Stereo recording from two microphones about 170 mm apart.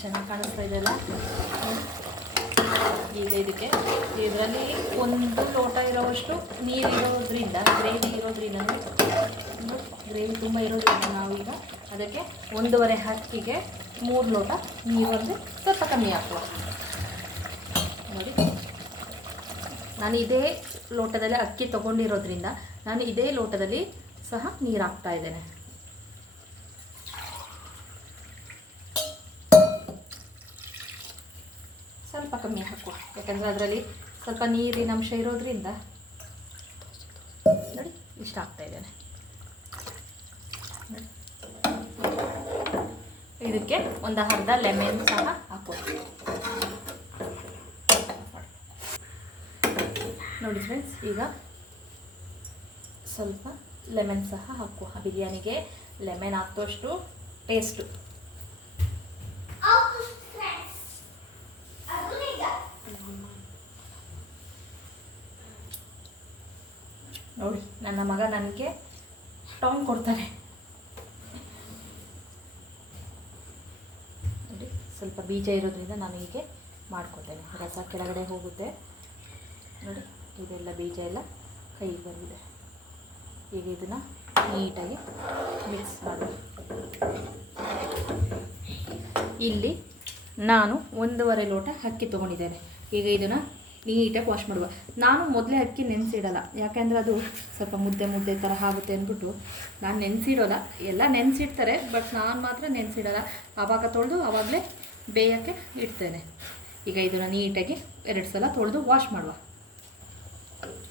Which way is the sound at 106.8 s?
65° right (ahead or behind).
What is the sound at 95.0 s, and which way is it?
A woman's voice, 60° right (ahead or behind).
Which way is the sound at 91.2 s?
20° right (ahead or behind).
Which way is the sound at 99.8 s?
65° right (ahead or behind).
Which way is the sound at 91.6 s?
55° right (ahead or behind).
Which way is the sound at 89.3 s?
15° right (ahead or behind).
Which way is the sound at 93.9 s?
50° right (ahead or behind).